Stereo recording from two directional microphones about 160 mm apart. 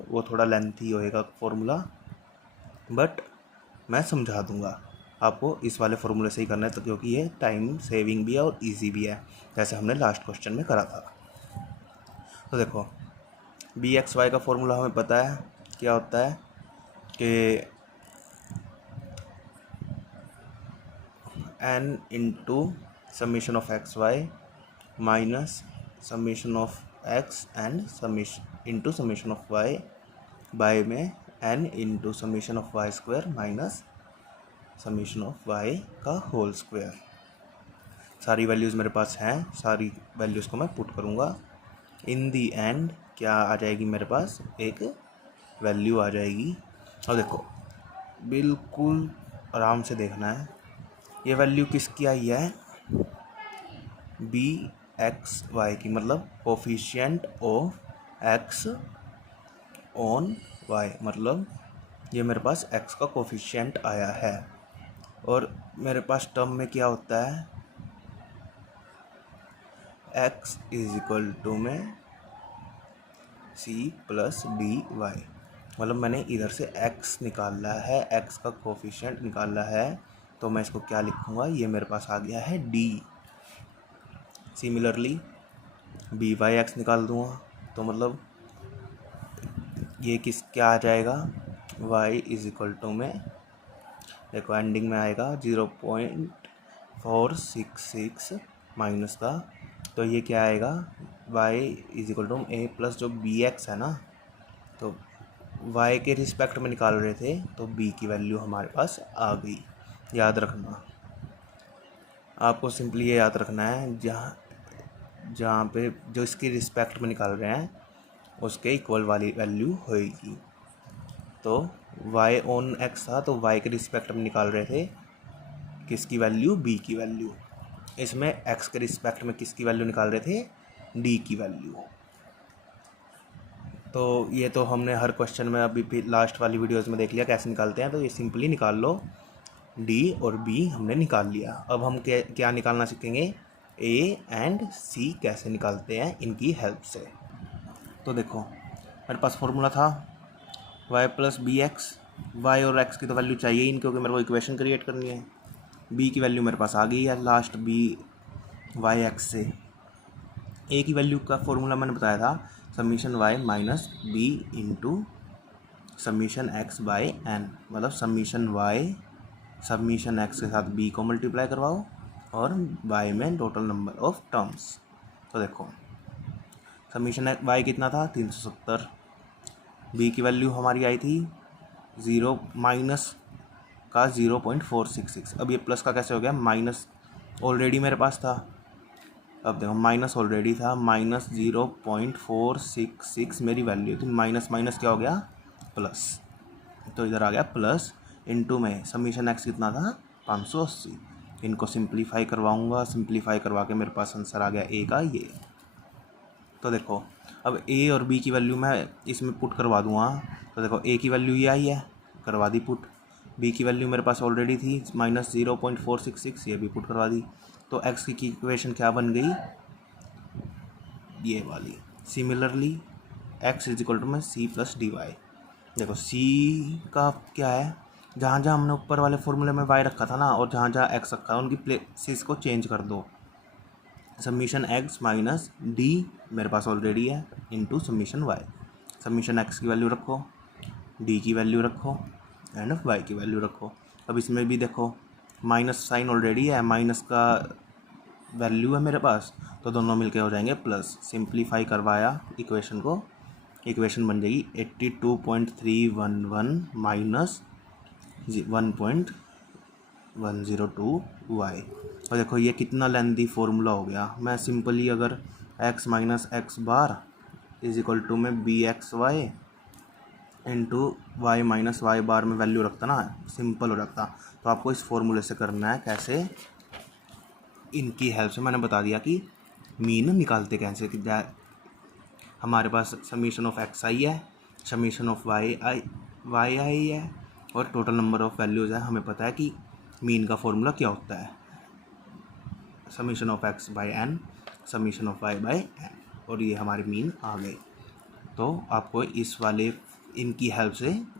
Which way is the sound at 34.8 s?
45° left (ahead or behind).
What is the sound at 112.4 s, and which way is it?
Speech, 50° left (ahead or behind).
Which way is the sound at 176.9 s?
30° left (ahead or behind).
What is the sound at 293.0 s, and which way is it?
Speech, 35° left (ahead or behind).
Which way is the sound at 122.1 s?
50° left (ahead or behind).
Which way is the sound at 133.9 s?
50° left (ahead or behind).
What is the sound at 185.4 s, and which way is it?
Speech, 35° left (ahead or behind).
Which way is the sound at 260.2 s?
35° left (ahead or behind).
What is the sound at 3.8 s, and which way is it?
Speech, 45° left (ahead or behind).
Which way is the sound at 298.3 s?
40° left (ahead or behind).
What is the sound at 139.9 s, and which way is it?
Speech, 50° left (ahead or behind).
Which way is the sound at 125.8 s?
45° left (ahead or behind).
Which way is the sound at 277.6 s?
40° left (ahead or behind).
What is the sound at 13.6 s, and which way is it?
Speech, 50° left (ahead or behind).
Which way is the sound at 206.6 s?
35° left (ahead or behind).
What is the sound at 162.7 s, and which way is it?
Speech, 30° left (ahead or behind).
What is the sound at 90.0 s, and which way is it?
Speech, 45° left (ahead or behind).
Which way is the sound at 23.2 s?
45° left (ahead or behind).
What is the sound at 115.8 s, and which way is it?
Speech, 45° left (ahead or behind).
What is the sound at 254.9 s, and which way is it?
Speech, 35° left (ahead or behind).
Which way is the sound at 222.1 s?
35° left (ahead or behind).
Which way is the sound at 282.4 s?
35° left (ahead or behind).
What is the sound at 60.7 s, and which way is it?
Speech, 45° left (ahead or behind).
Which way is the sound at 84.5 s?
45° left (ahead or behind).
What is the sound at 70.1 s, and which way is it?
Speech, 45° left (ahead or behind).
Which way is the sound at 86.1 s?
45° left (ahead or behind).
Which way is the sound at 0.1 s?
50° left (ahead or behind).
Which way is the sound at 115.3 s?
45° left (ahead or behind).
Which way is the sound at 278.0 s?
40° left (ahead or behind).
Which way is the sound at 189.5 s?
35° left (ahead or behind).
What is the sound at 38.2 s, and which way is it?
Speech, 50° left (ahead or behind).